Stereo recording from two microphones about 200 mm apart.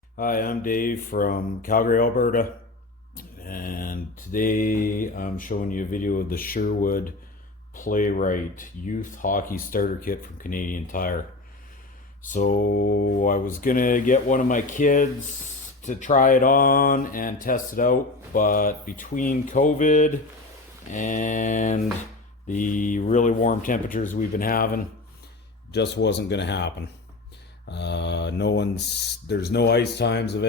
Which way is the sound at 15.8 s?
40° left (ahead or behind).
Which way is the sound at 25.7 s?
60° left (ahead or behind).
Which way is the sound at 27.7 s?
60° left (ahead or behind).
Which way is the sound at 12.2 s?
40° left (ahead or behind).